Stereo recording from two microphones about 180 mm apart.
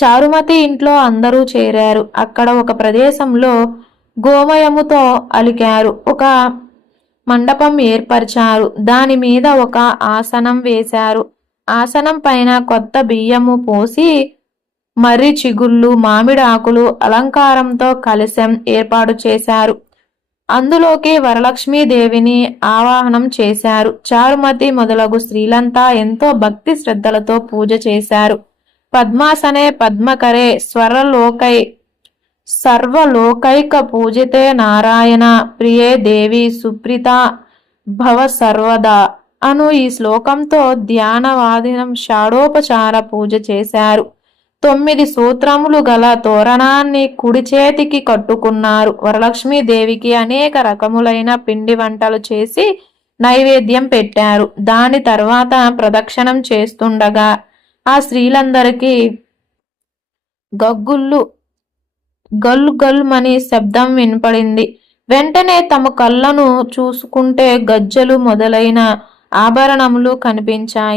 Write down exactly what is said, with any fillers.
చారుమతి ఇంట్లో అందరూ చేరారు. అక్కడ ఒక ప్రదేశంలో గోమయముతో అలికారు. ఒక మండపం ఏర్పరిచారు. దాని మీద ఒక ఆసనం వేశారు. ఆసనం పైన కొత్త బియ్యము పోసి మర్రి చిగుళ్ళు, మామిడి ఆకులు అలంకారంతో కలశం ఏర్పాటు చేశారు. అందులోకి వరలక్ష్మీదేవిని ఆవాహనం చేశారు. చారుమతి మొదలగు స్త్రీలంతా ఎంతో భక్తి శ్రద్ధలతో పూజ చేశారు. పద్మాసనే పద్మకరే స్వరలోకై సర్వలోకైక పూజితే నారాయణ ప్రియే దేవి సుప్రీత భవ సర్వదా అను ఈ శ్లోకంతో ధ్యానవాదినం షాడోపచార పూజ చేశారు. తొమ్మిది సూత్రములు గల తోరణాన్ని కుడి చేతికి కట్టుకున్నారు. వరలక్ష్మీదేవికి అనేక రకములైన పిండి వంటలు చేసి నైవేద్యం పెట్టారు. దాని తర్వాత ప్రదక్షిణం చేస్తుండగా ఆ స్త్రీలందరికీ గగ్గుళ్ళు గల్లు గల్లుమని శబ్దం వినపడింది. వెంటనే తమ కళ్ళను చూసుకుంటే గజ్జలు మొదలైన ఆభరణములు కనిపించాయి.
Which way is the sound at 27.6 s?
Centre (ahead or behind).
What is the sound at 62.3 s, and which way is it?
Speech, centre (ahead or behind).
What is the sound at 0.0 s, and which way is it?
Speech, 5° left (ahead or behind).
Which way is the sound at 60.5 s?
Centre (ahead or behind).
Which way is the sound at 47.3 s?
Centre (ahead or behind).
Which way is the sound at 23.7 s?
10° left (ahead or behind).